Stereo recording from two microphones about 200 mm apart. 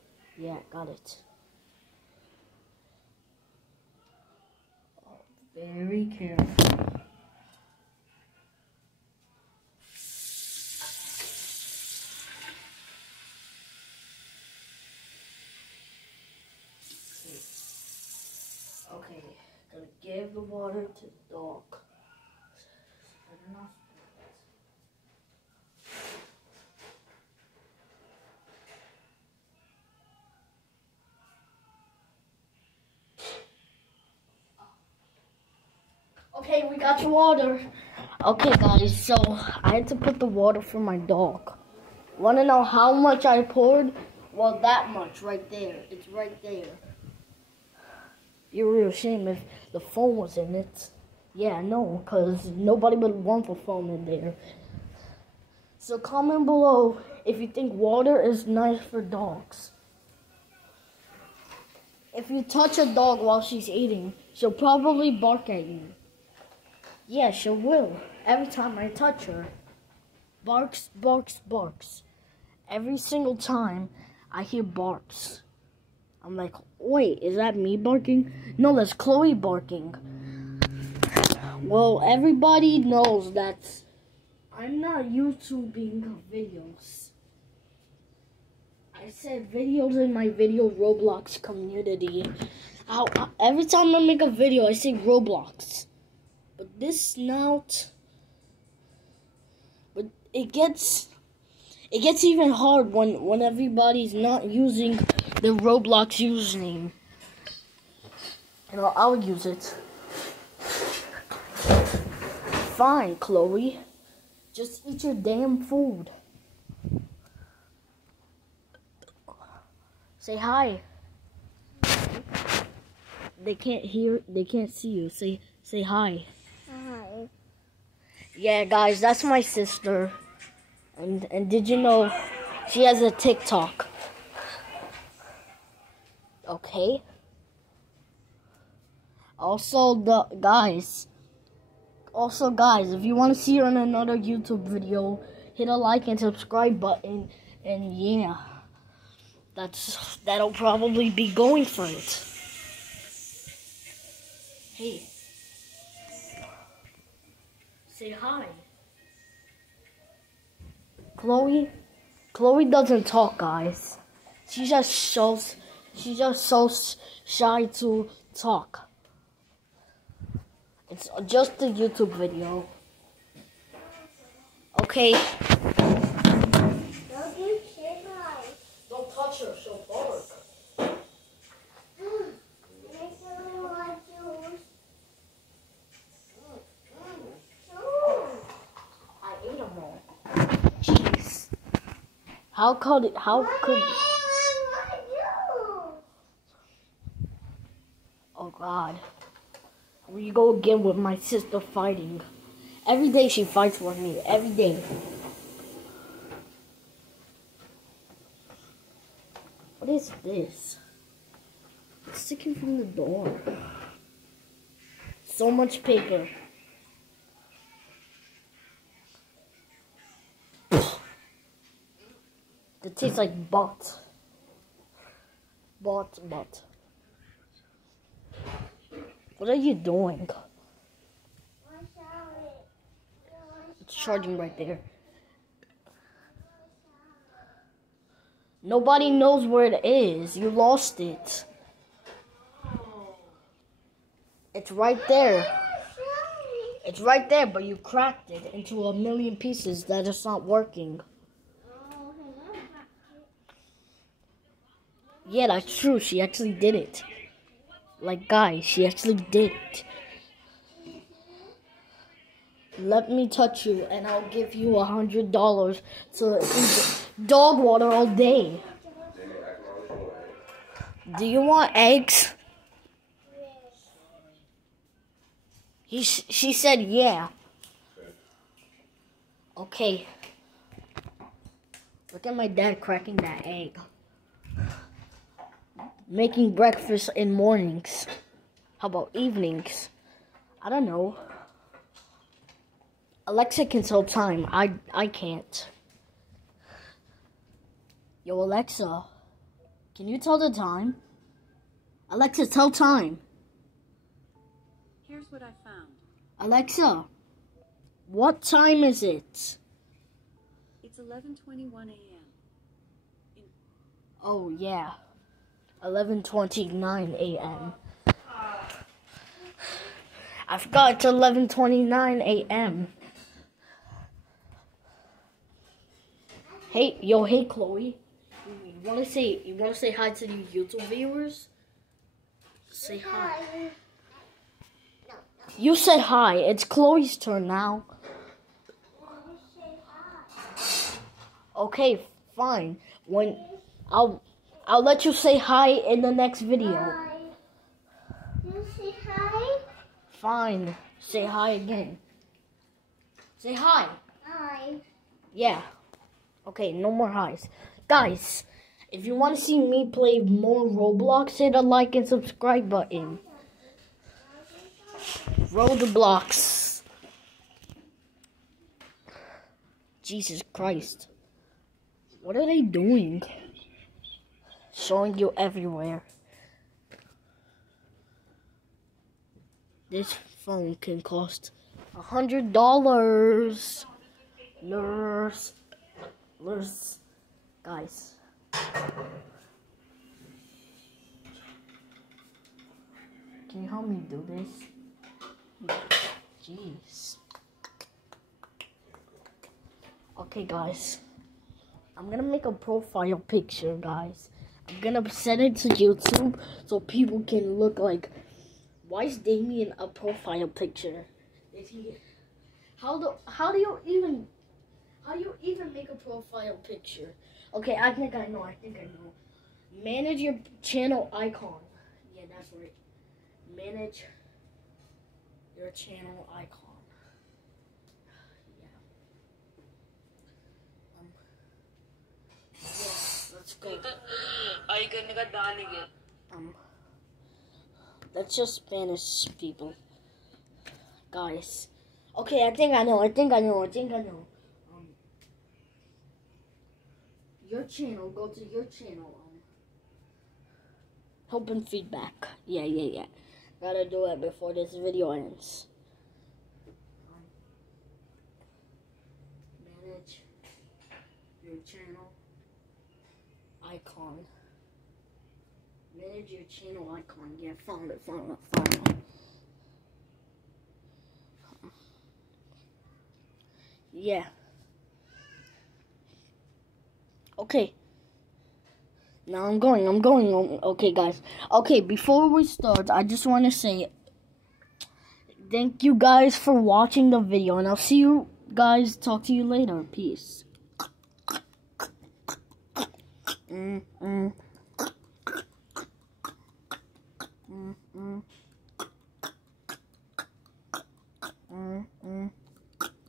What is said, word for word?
Yeah, got it. Oh, very careful. Okay, gonna give the water to the dog. Okay, we got your water. Okay, guys, so I had to put the water for my dog. Wanna know how much I poured? Well, that much right there. It's right there. Be a real shame if the phone was in it. Yeah, no, because nobody would want the phone in there. So comment below if you think water is nice for dogs. If you touch a dog while she's eating, she'll probably bark at you. Yeah, she will. Every time I touch her. Barks, barks, barks. Every single time I hear barks. I'm like, wait, is that me barking? No, that's Chloe barking. Well, everybody knows that I'm not YouTubing videos. I said videos in my video Roblox community. I'll, I, every time I make a video, I say Roblox. But this snout, but it gets, it gets even hard when, when everybody's not using the Roblox username. You know, I'll use it. Fine, Chloe. Just eat your damn food. Say hi. They can't hear, they can't see you. Say, say hi. Hi. Yeah, guys, that's my sister. And, and did you know she has a TikTok? Okay. Also, the guys. Also, guys, if you want to see her in another YouTube video, hit a like and subscribe button. And yeah, that's that'll probably be going for it. Hey, say hi. Chloe, Chloe doesn't talk, guys. She just shows. She's just so shy to talk. It's just a YouTube video. Okay. Don't touch her, she'll bark. I ate them all. Jeez. How could it, how could... Oh God. We go again with my sister fighting. Every day she fights with me. Every day. What is this? It's sticking from the door. So much paper. It tastes like butt. Butt, butt. What are you doing? It's charging right there. Nobody knows where it is. You lost it. It's right there. It's right there, but you cracked it into a million pieces that is not working. Yeah, that's true. She actually did it. Like, guys, she actually did it. Let me touch you, and I'll give you a hundred dollars to eat dog water all day. Do you want eggs? He, she said, yeah. Okay. Look at my dad cracking that egg. Making breakfast in mornings. How about evenings? I don't know. Alexa can tell time. I, I can't. Yo, Alexa. Can you tell the time? Alexa, tell time. Here's what I found. Alexa, what time is it? It's eleven twenty-one a m In oh, yeah. eleven twenty-nine a m I forgot it's eleven twenty-nine a m Hey, yo, hey, Chloe. You wanna say you wanna say hi to the YouTube viewers? Say hi. No, no. You said hi. It's Chloe's turn now. Okay, fine. When I'll I'll let you say hi in the next video. Hi. You say hi? Fine. Say hi again. Say hi. Hi. Yeah. Okay, no more highs. Guys, if you want to see me play more Roblox, hit a like and subscribe button. Roll the blocks. Jesus Christ. What are they doing? Showing you everywhere. This phone can cost a hundred dollars. Nurse. Nurse. Guys. Can you help me do this? Jeez. Okay, guys. I'm gonna make a profile picture, guys. I'm gonna send it to YouTube so people can look like, why is Damien a profile picture? Is he? How do how do you even how do you even make a profile picture? Okay, I think I know. I think I know. Manage your channel icon. Yeah, that's right. Manage your channel icon. Yeah. Um. Yeah, let's go. Um. That's just Spanish people, guys. Okay, I think I know. I think I know. I think I know. Um. Your channel. Go to your channel. Um. Help and feedback. Yeah, yeah, yeah. Gotta do it before this video ends. Um, manage your channel icon. Manage your channel icon. Yeah, found it, found it, found it. Yeah. Okay. Now I'm going, I'm going, okay guys. Okay, before we start, I just want to say thank you guys for watching the video, and I'll see you guys, talk to you later. Peace. Mm, mm. Mm, mm. Mm, mm.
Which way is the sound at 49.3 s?
5° left (ahead or behind).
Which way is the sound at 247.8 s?
25° right (ahead or behind).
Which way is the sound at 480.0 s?
20° right (ahead or behind).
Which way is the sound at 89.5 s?
35° right (ahead or behind).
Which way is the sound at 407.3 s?
15° left (ahead or behind).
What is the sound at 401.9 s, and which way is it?
A woman's voice, 15° right (ahead or behind).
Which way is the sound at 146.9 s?
35° right (ahead or behind).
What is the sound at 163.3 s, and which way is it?
A woman's voice, 10° left (ahead or behind).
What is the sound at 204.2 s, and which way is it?
A woman's voice, 30° left (ahead or behind).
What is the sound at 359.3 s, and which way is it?
A woman's voice, 20° right (ahead or behind).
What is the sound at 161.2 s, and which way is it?
A woman's voice, 15° left (ahead or behind).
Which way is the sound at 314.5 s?
10° left (ahead or behind).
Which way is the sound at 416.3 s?
50° right (ahead or behind).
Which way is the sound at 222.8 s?
10° left (ahead or behind).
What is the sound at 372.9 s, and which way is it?
Speech, 35° left (ahead or behind).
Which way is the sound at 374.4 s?
15° left (ahead or behind).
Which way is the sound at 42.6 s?
25° left (ahead or behind).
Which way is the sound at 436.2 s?
15° right (ahead or behind).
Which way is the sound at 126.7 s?
20° left (ahead or behind).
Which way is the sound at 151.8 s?
15° left (ahead or behind).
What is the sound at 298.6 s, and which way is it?
A woman's voice, 30° left (ahead or behind).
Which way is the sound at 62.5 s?
30° left (ahead or behind).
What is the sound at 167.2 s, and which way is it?
Speech, 10° right (ahead or behind).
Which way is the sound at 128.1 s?
Centre (ahead or behind).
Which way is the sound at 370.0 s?
Centre (ahead or behind).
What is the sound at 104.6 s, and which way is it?
A woman's voice, 10° right (ahead or behind).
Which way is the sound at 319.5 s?
10° right (ahead or behind).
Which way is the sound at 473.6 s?
5° right (ahead or behind).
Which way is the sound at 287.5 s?
15° left (ahead or behind).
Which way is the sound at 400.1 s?
15° right (ahead or behind).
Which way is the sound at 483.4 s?
35° right (ahead or behind).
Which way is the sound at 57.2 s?
5° left (ahead or behind).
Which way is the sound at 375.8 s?
5° left (ahead or behind).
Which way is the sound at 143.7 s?
15° right (ahead or behind).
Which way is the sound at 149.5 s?
Centre (ahead or behind).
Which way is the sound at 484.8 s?
5° left (ahead or behind).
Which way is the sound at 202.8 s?
25° left (ahead or behind).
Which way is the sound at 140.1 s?
10° right (ahead or behind).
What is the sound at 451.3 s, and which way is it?
A woman's voice, 25° left (ahead or behind).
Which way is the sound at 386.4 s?
10° right (ahead or behind).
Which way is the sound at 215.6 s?
55° left (ahead or behind).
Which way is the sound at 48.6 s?
15° right (ahead or behind).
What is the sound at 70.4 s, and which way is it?
Speech, 55° left (ahead or behind).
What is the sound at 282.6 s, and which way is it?
A woman's voice, 55° right (ahead or behind).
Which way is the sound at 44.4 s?
Centre (ahead or behind).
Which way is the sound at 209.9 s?
30° left (ahead or behind).